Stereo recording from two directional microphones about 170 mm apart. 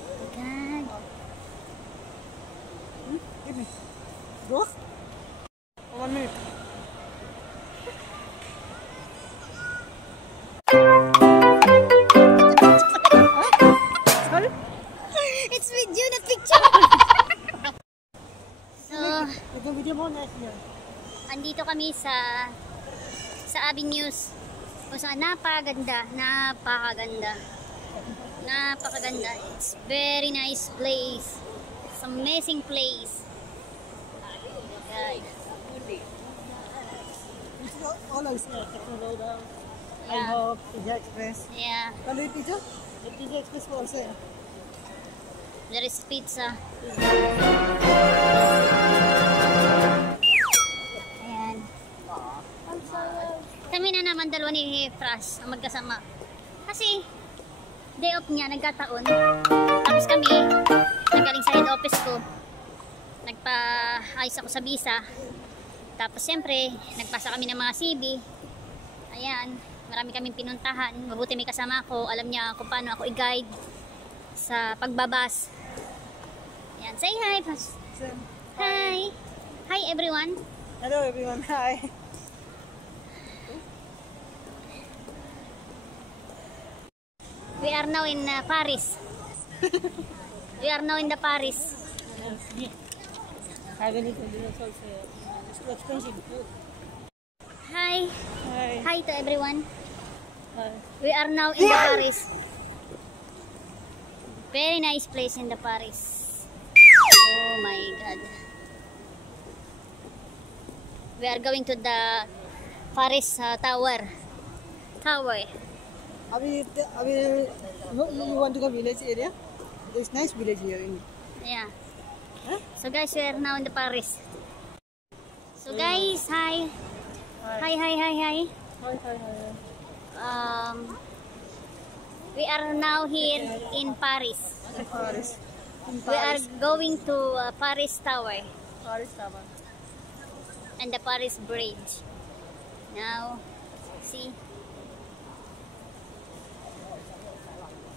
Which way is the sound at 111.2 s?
Centre (ahead or behind).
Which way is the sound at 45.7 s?
Centre (ahead or behind).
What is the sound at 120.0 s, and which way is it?
Speech, 35° left (ahead or behind).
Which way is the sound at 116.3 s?
45° left (ahead or behind).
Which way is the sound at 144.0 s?
10° left (ahead or behind).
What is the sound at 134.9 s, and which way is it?
Speech, 20° left (ahead or behind).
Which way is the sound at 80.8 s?
20° left (ahead or behind).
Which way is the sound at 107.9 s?
5° left (ahead or behind).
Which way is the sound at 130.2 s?
10° left (ahead or behind).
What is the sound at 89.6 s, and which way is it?
Speech, 35° left (ahead or behind).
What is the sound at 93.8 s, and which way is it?
Speech, 65° right (ahead or behind).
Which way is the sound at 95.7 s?
30° right (ahead or behind).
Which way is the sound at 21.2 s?
5° left (ahead or behind).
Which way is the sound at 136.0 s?
10° left (ahead or behind).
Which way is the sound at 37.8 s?
45° left (ahead or behind).